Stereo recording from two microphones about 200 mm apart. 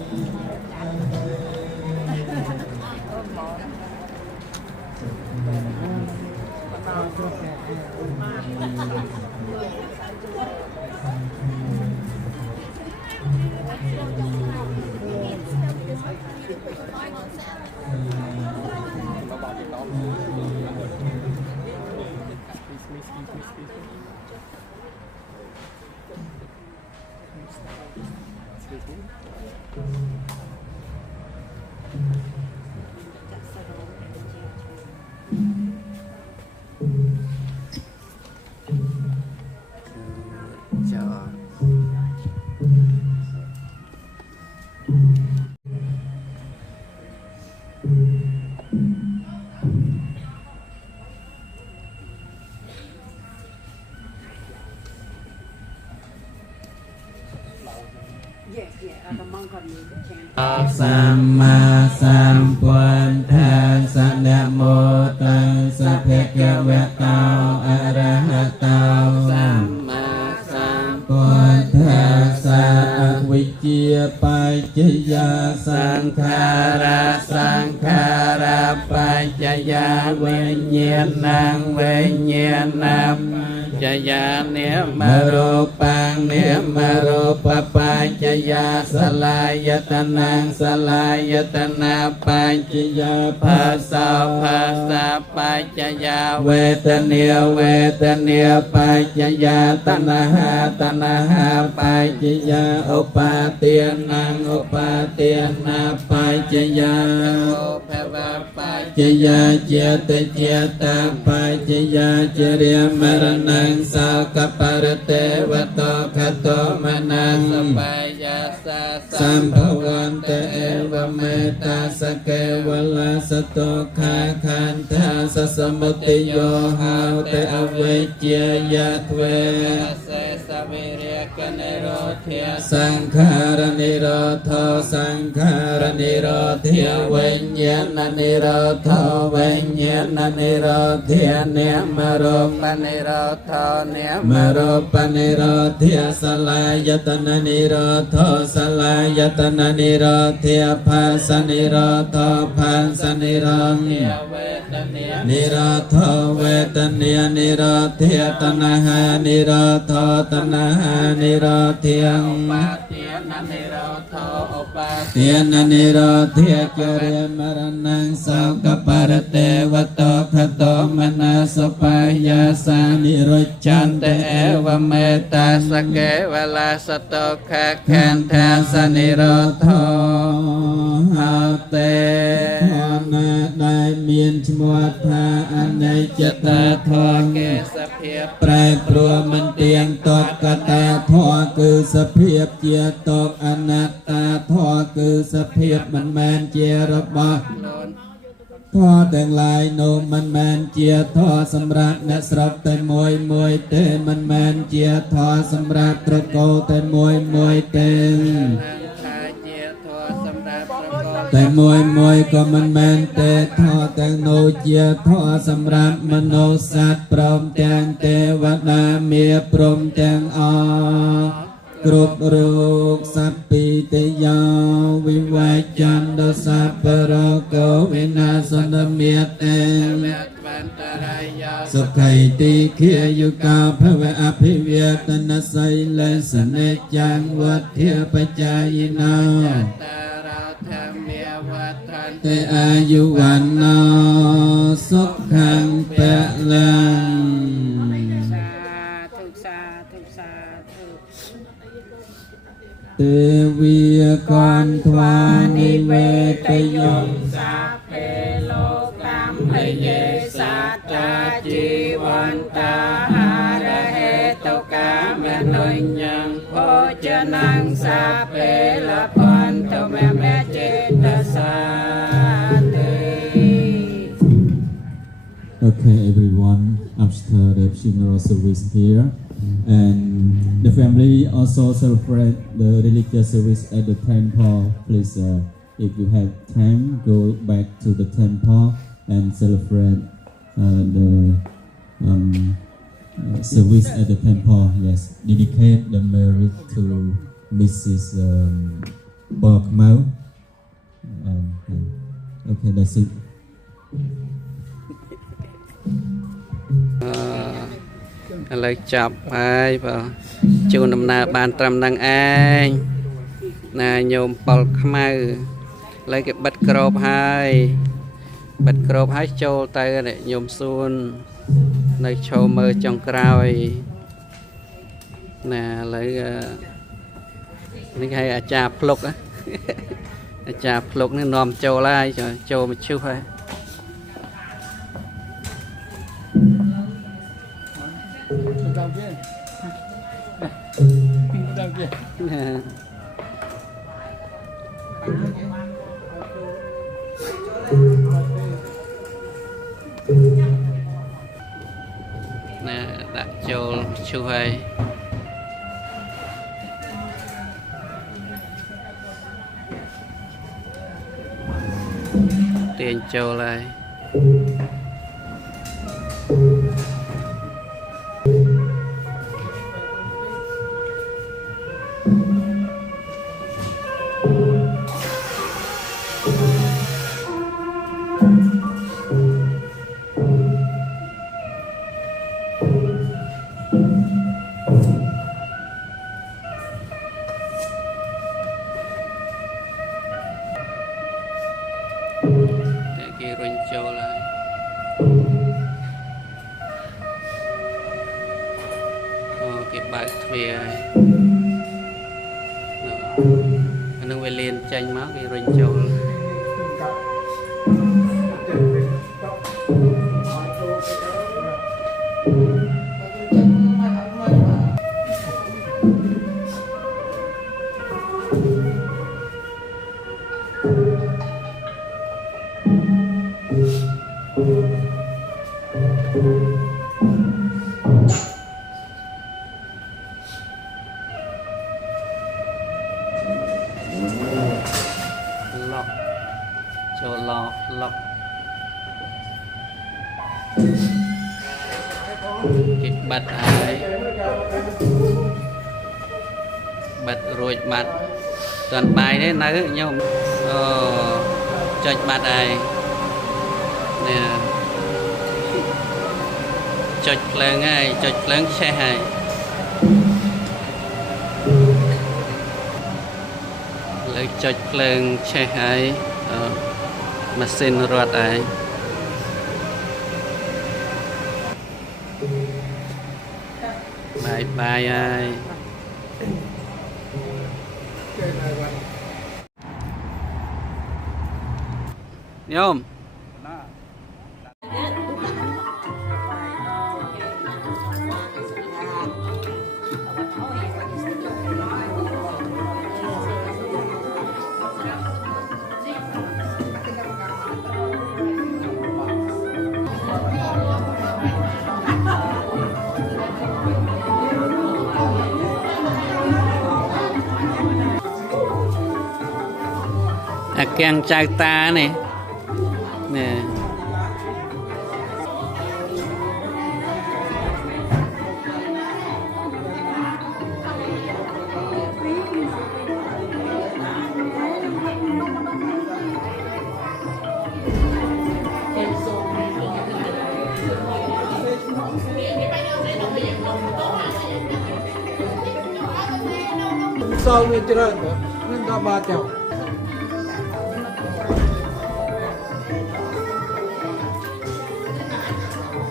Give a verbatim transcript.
สัมมาสัมพุทธัสสะนะโมตัสสะภะคะวะโตอะระหะโตสัมมาสัมพุทธัสสะอวิชชาปัจจยสังขาราสังขาราปัจจยวิญญาณังวิญญาณังจยาเนมรูปังเนมรูปปัจจยาสลายตนังสลายตนาปัจจยาภาษาภาษาปัจจยาเวทเนียเวทเนียปัจจยาตัณหาตัณหาปัจจยาอุปาเตียนังอุปาเตียนาปัจจยาภวะปัจจยาเจตเจตปัจจยาเจริญมรณังสังกปรเตวะโตขโตมนัสสปายาสัมภวันเตเอวเมตตาสเกวลาสโตขาคันธาสสมุติโยหาเตอเวเจยะทเวเสสวิริยกนิโรธสังขารนิโรธสังขารนิโรธวิญญาณนิโรธวิญญาณนิโรธเนมรูปนิโรธเนมรูปนิโรธสลายตนะนิโรธสลายตนะนิโรธภาสนิโรธภาสนิโรธนิโรธเวทเนียนิโรธตัณหานิโรธตัณหานิโรธเตียนนิโรธเตียนนิโรธเจริญมรณังสังกปรเตวะโตขโตมนัสสปายาสานิโรจันเตเอวเมตตาสเกวลาสโตขาคันธาสนิโรธหาเตนาได้เมียนชมวดพาอันในจตาทองเกสเพียบแปรปรวนมันเตียงตกกตาทอคือสเพียบเจียตกอนัตตาทอคือสเพียบมันแมนเจียระบาทอแต่งลายโนมันแมนเจียทอสำรับเนสรับแต่มวยมวยเตมันแมนเจียทอสำรับตระโกแต่มวยมวยเตแต่มวยมวยก็มันแมนเตทอแต่งโนเจียทอสำรับมโนสัตว์พร้อมแจงเทวดาเมียพร้อมแจงออกรุบโรคสัพพิเตยาวิวัยจันดสัพพโรโกวินาศนเมียเตสุขัยติเขียยุกาภวะอภิเวตนะไสเลสเนจังวัฏเทียปจายนาเตอายุวันนาสุขังเปลังเตวีกรทวานิเวตยงสัพเพโลกัมพเยสัตตาจีวันตาหาระเหตุกามนุญญังโภชนังสัพเพละพันธเมเมเจตสาติ Okay, everyone, after the funeral service here, and the family also celebrate the religious service at the temple. Please, uh, if you have time, go back to the temple and celebrate uh, the um, uh, service at the temple. Yes, dedicate the merit to Missus Um, Borgmau. Um, okay, that's it. Lời chọc ai vào chịu nằm na bàn trầm năng ai na nhôm bọc mau lấy cái bật crop hai bật crop hai châu tay này nhôm xuân nơi châu mơ trong cày nè lấy cái hay à trà pluk á trà pluk nó nòm châu lai rồi châu mà chưa phải nè đã châu chưa hay tiền châu lại nó về liền tranh máu cái rình châu cho lo lọc cái bật ai bật rồi mặt toàn bài đấy nấy nhau ờ, chạch mặt ai nè chạch lên ai chạch lên xe hay lấy chạch lên xe hay ờ. mà xin ruột ấy bye bye ai nhôm keng chai ta này nè sau này chơi nên ta ba chậu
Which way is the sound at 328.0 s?
Centre (ahead or behind).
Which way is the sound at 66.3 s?
15° right (ahead or behind).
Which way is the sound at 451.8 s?
Centre (ahead or behind).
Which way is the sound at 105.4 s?
25° right (ahead or behind).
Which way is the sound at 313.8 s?
Centre (ahead or behind).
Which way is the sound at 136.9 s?
25° right (ahead or behind).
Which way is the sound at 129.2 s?
25° right (ahead or behind).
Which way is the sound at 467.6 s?
5° left (ahead or behind).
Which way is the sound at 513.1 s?
Centre (ahead or behind).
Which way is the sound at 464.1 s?
Centre (ahead or behind).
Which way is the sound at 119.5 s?
25° right (ahead or behind).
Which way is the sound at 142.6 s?
15° right (ahead or behind).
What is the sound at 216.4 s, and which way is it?
Mantra, 40° right (ahead or behind).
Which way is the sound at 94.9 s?
5° right (ahead or behind).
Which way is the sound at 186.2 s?
25° right (ahead or behind).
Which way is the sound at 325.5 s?
5° left (ahead or behind).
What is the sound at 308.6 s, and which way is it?
Speech, centre (ahead or behind).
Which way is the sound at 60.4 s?
10° right (ahead or behind).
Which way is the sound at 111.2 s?
10° right (ahead or behind).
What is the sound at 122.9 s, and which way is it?
Mantra, 10° right (ahead or behind).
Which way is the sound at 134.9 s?
10° right (ahead or behind).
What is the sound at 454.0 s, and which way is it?
Speech, 5° right (ahead or behind).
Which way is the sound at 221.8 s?
40° right (ahead or behind).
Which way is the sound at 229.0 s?
45° right (ahead or behind).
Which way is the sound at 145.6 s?
5° right (ahead or behind).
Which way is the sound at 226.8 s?
40° right (ahead or behind).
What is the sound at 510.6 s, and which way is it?
Speech, centre (ahead or behind).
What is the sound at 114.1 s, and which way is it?
Mantra, 25° right (ahead or behind).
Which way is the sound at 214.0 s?
20° right (ahead or behind).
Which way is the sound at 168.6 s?
5° right (ahead or behind).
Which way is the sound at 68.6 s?
25° right (ahead or behind).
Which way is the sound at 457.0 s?
Centre (ahead or behind).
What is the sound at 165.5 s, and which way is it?
Mantra, 5° right (ahead or behind).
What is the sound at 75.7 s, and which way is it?
Mantra, 10° right (ahead or behind).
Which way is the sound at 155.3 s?
5° right (ahead or behind).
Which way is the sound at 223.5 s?
15° right (ahead or behind).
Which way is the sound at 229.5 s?
20° right (ahead or behind).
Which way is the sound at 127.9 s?
5° right (ahead or behind).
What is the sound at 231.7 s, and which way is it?
Mantra, 20° right (ahead or behind).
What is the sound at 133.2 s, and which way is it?
Mantra, 25° right (ahead or behind).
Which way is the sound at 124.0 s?
25° right (ahead or behind).